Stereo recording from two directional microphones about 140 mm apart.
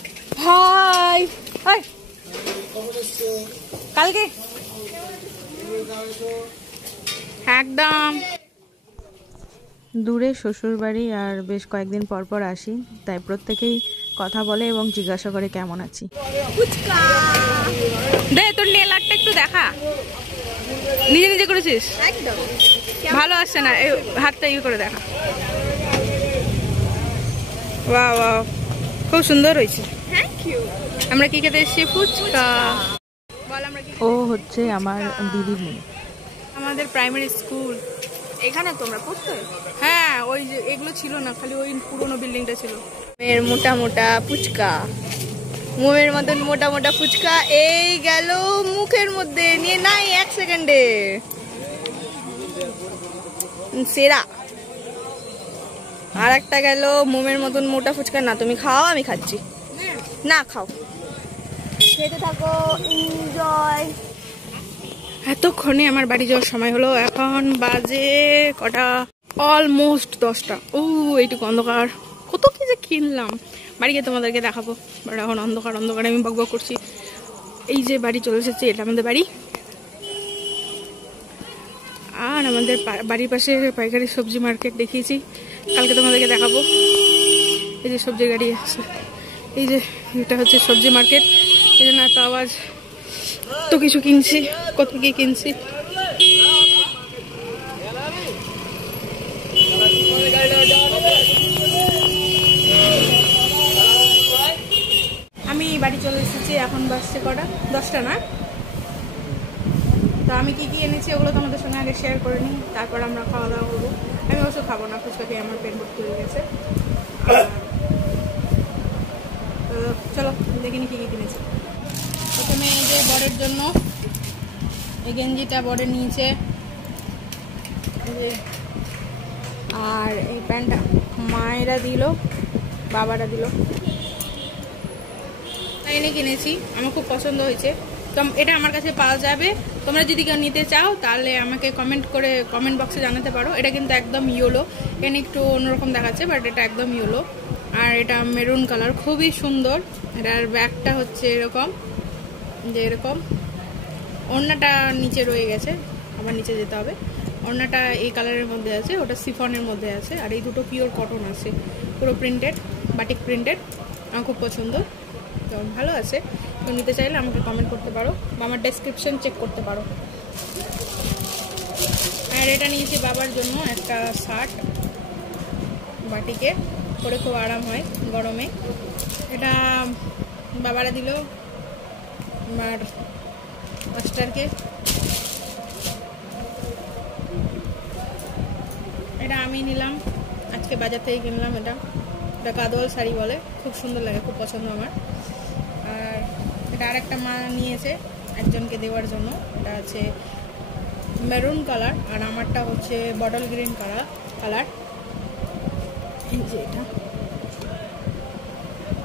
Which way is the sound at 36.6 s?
15° left (ahead or behind).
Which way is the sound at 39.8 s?
10° left (ahead or behind).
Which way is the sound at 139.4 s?
85° left.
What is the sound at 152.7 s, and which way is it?
Speech, 75° left (ahead or behind).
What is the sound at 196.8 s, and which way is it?
Speech, 75° left (ahead or behind).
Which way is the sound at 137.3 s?
75° left (ahead or behind).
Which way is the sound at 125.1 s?
35° left (ahead or behind).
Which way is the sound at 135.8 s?
90° left.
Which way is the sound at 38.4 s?
30° right (ahead or behind).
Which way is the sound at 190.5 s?
60° left (ahead or behind).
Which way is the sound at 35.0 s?
20° right (ahead or behind).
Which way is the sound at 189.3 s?
65° left (ahead or behind).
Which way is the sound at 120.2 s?
15° right (ahead or behind).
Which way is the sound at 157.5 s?
65° left (ahead or behind).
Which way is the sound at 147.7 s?
75° left (ahead or behind).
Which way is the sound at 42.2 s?
10° left (ahead or behind).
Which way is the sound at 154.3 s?
65° left (ahead or behind).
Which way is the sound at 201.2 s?
60° left (ahead or behind).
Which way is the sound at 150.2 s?
75° left (ahead or behind).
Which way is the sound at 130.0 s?
15° left (ahead or behind).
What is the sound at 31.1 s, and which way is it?
Speech, 10° right (ahead or behind).